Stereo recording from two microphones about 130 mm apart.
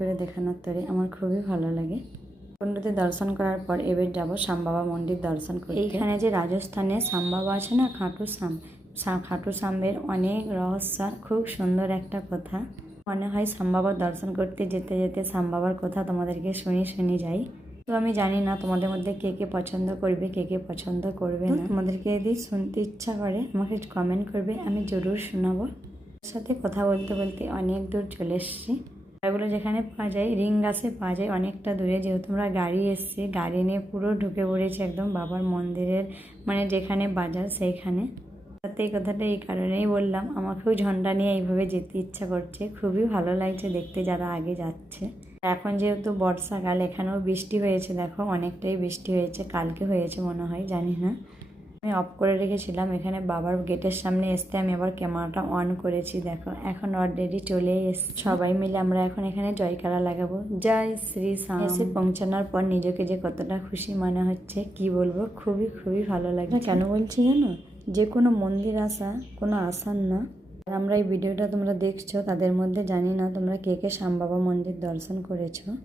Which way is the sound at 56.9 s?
10° right (ahead or behind).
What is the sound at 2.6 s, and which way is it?
A woman's voice, 15° right (ahead or behind).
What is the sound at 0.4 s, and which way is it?
A woman's voice, 10° right (ahead or behind).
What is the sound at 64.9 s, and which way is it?
A woman's voice, 5° right (ahead or behind).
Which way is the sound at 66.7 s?
25° right (ahead or behind).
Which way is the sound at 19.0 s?
15° right (ahead or behind).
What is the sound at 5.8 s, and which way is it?
A woman's voice, 15° right (ahead or behind).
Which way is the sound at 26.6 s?
15° right (ahead or behind).